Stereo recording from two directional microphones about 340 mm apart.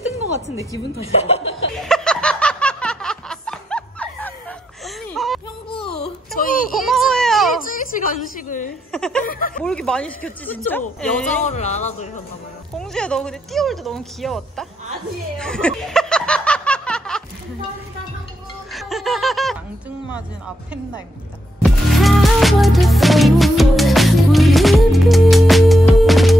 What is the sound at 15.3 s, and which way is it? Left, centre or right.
Snicker, centre.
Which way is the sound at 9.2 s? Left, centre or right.
Left.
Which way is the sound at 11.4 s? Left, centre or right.
Centre.